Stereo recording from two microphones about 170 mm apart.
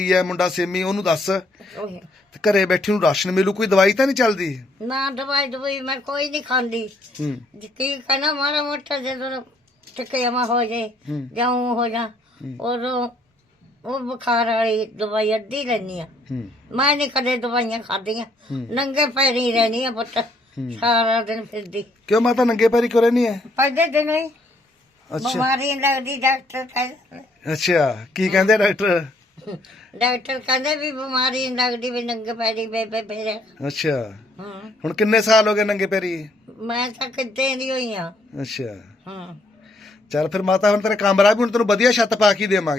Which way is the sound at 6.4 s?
30° right (ahead or behind).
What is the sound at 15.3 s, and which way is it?
Speech, 35° right (ahead or behind).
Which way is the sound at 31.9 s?
Centre (ahead or behind).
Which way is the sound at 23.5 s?
15° right (ahead or behind).